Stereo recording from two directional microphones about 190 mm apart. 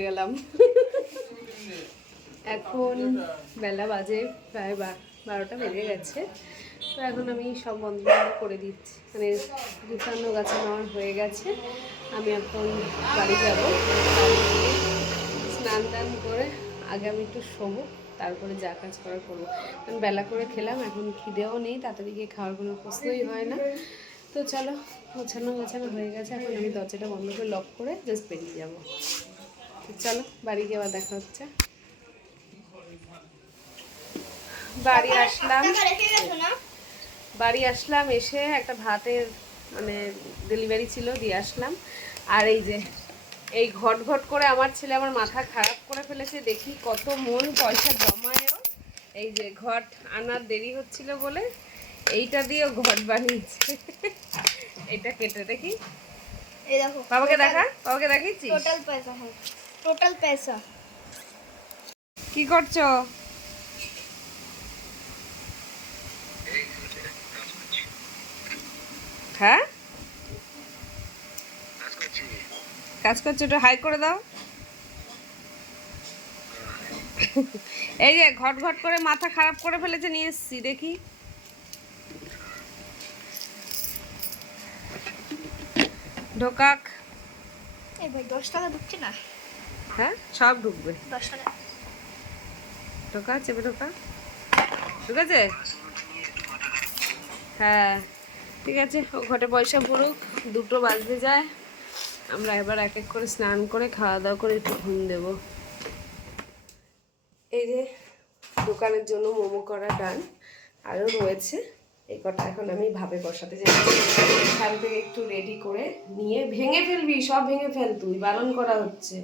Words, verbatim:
গেলাম। এখন বেলা বাজে প্রায় বারোটা বেজে গেছে। তো এখন আমি সব বন্ধ বন্ধ করে দিচ্ছি, মানে গুছানো গাছানো আমার হয়ে গেছে। আমি এখন বাড়ি যাব, স্নান টান করে আগে আমি একটু শোবো, তারপরে যা কাজ করার করবো। কারণ বেলা করে খেলাম, এখন খিদেও নেই, তাড়াতাড়ি গিয়ে খাওয়ার কোনো প্রশ্নই হয় না। তো চলো, গোছানো গোছানো হয়ে গেছে, এখন আমি দরজাটা বন্ধ করে লক করে জাস্ট বেরিয়ে যাবো। চলো বাড়ি গিয়ে আবার দেখা হচ্ছে। বাড়ি আসলাম বাড়ি আসলাম এসে একটা ভাতের মানে ডেলিভারি ছিল, দিয়ে আসলাম। আর এই যে এই ঘট ঘট করে আমার ছেলে আমার মাথা খারাপ করে ফেলেছে। দেখি কত মন পয়সা জমায়ও। এই যে ঘট আনার দেরি হচ্ছিল বলে এইটা দিয়েও ঘট বানিয়েছে। এটা কেটে দেখি, এই দেখো বাবাকে দেখা, বাবাকে দেখিয়েছি। টোটাল পয়সা হয়, টোটাল পয়সা। কি করছো? হ্যাঁ কাজ করছো, একটু হাই করে দাও। এই যে ঘট ঘট করে মাথা খারাপ করে ফেলেছে, নিয়ে এসছি দেখি। ঢোকাক। এই ভাই দশ টাকা ঢুকছে না? হ্যাঁ সব ঢুকবে। দশ টাকা ঢোকা, চেপে ঢোকা। ঢুকেছে? হ্যাঁ ঠিক আছে, ও ঘটে পয়সা ভরুক, দুটো বাজতে যায়। আমরা এবার এক এক করে স্নান করে খাওয়া দাওয়া করে একটু ঘুম দেব। এই যে দোকানের জন্য মোমো করা ডান, আরও রয়েছে এই কটা। এখন আমি ভাবে বসাতে যাই, এখান থেকে একটু রেডি করে নিয়ে। ভেঙে ফেলবি, সব ভেঙে ফেল, তুই বারণ করা হচ্ছে।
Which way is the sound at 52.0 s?
15° left (ahead or behind).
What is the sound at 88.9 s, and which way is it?
Speech, 20° left (ahead or behind).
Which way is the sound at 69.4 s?
10° left (ahead or behind).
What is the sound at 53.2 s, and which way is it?
Speech, 25° left (ahead or behind).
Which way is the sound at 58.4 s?
45° left (ahead or behind).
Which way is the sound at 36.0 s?
60° left (ahead or behind).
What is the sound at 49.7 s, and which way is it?
Speech, 10° right (ahead or behind).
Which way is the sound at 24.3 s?
5° left (ahead or behind).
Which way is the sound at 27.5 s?
Centre (ahead or behind).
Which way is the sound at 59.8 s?
60° left (ahead or behind).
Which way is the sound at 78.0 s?
10° left (ahead or behind).